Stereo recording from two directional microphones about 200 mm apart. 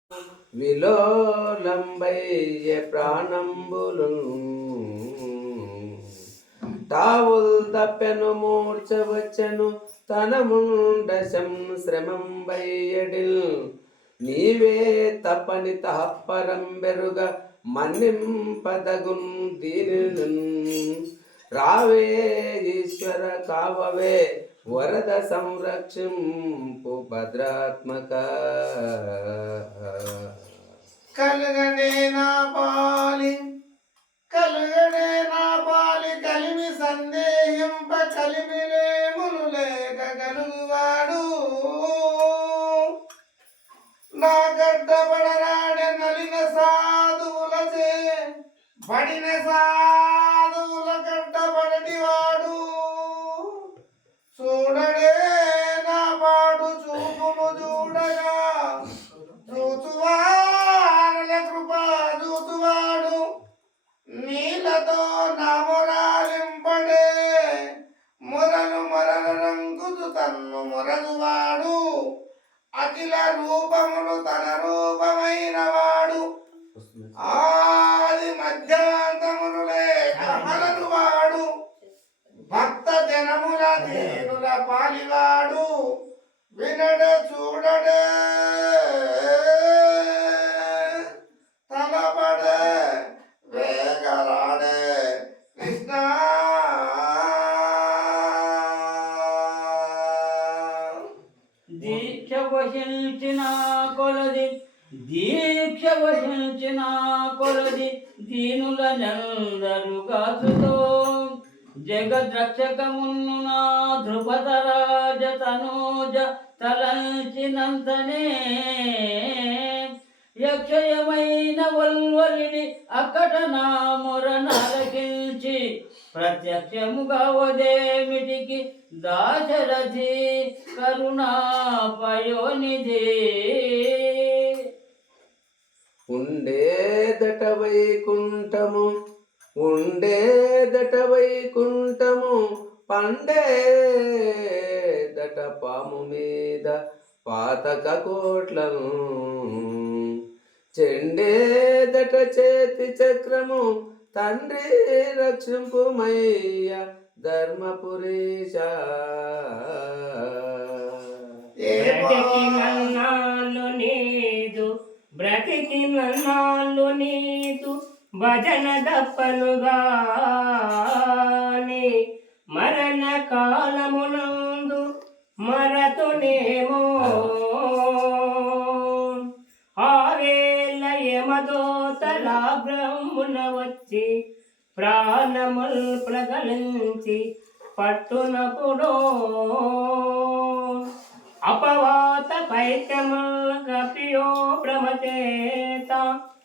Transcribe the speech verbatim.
విలోలంబయ్యే ప్రాణంబులు తావుల్ తప్పెను మూర్ఛ వచ్చెను తన ముండశం శ్రమం బయ్యడిల్ నీవే తపని తహపరం బెరుగ మన్నింపదగున్ దీని రావే ఈశ్వర కావవే వరద సంరక్షింపు భద్రాత్మక కలుగనే నా పాలి కలుగనే నా పాలి కలిమి సందేహింప కలిమిలేములు లేక గలుగువాడు నా గడ్డబడరాడే నలిన సాధువులచే పడిన సాధువుల గడ్డబడటివాడు చూడడే నా పాటు చూపును చూడగా చూచువారల కృప చూచువాడు నీలతో నా మొరాలింపడే మొరలు మొరల రంగుతు తన్ను మొరలువాడు అఖిల రూపములు తన రూపమైన వాడు ఆది మధ్యాంతములు లేకమలను వాడు భక్త జనముల దీనుల పాలివాడు వినడే చూడడే తలపడే వేగరాడే కృష్ణ దీక్ష వహించిన కొలది దీక్ష వహించిన కొలది దీనుల నందరు గాసుతో జగద్రక్షకమున్ను నా ధ్రుపదరాజ తనోజ తలంచినంతనే యక్షయమైన వల్వలిని అక్కట నా మొర నాలకించి ప్రత్యక్షముగా వదేమిటికి దాశరథి కరుణాపయోనిధి ఉండేదట వైకుంఠము ఉండేదట వైకుంఠము పండేదట పాము మీద పాతక కోట్లను చెండేదట చేతి చక్రము తండ్రి రక్షింపుమయ్య ధర్మపురీశ నన్నాళ్ళు నీదు బ్రతికి నన్నాళ్ళు నీదు భజన దప్పనుగాని మరణ కాలమునందు మరతునేమో ఆవేళ యమదోతలా బ్రహ్మున వచ్చి ప్రాణముల్ ప్రగలించి పట్టునపుడో అపవాత పైత్యముల్ కపియో భ్రమచేత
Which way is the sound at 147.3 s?
20° left (ahead or behind).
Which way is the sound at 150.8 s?
20° left (ahead or behind).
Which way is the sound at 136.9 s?
15° left (ahead or behind).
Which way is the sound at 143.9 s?
20° left (ahead or behind).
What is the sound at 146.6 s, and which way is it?
Music, 15° left (ahead or behind).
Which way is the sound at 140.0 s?
20° left (ahead or behind).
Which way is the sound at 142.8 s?
20° left (ahead or behind).